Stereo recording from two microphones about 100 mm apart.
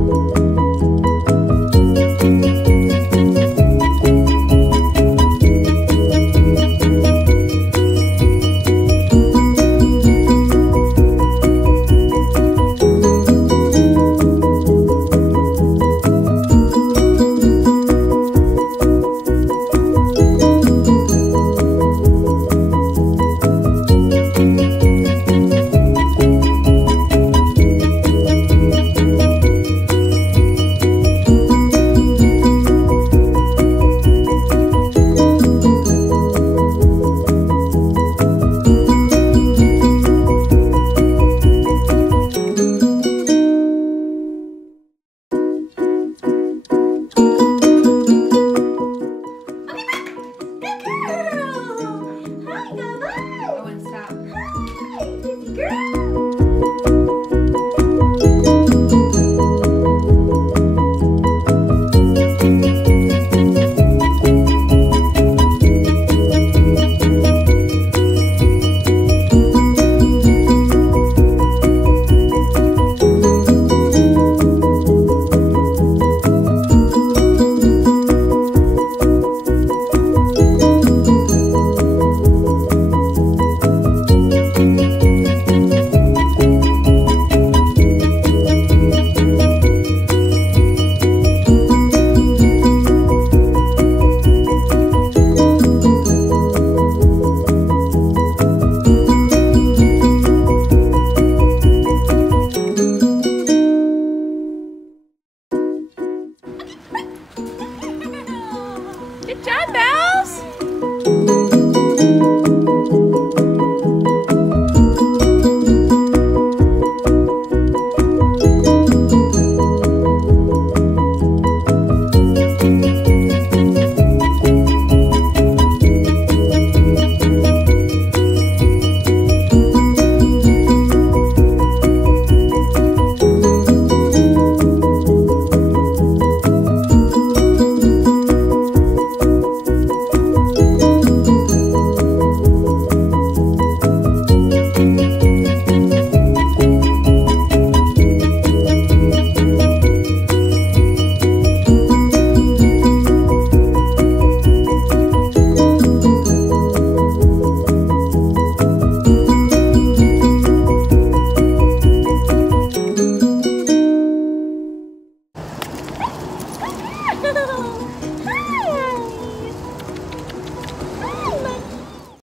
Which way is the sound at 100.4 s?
10° right (ahead or behind).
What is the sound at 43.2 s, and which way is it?
Music, centre (ahead or behind).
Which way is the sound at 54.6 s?
Centre (ahead or behind).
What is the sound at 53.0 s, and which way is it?
Music, centre (ahead or behind).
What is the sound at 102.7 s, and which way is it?
Music, 5° left (ahead or behind).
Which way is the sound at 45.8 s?
15° right (ahead or behind).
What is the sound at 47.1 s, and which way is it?
Music, 10° left (ahead or behind).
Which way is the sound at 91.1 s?
Centre (ahead or behind).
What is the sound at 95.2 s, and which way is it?
Music, centre (ahead or behind).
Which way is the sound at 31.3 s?
5° left (ahead or behind).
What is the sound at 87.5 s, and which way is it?
Music, centre (ahead or behind).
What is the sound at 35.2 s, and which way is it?
Music, centre (ahead or behind).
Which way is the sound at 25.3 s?
Centre (ahead or behind).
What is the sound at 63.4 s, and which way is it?
Music, centre (ahead or behind).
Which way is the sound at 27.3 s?
Centre (ahead or behind).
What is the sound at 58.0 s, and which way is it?
Music, centre (ahead or behind).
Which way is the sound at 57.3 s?
20° right (ahead or behind).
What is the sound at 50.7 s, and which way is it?
Music, centre (ahead or behind).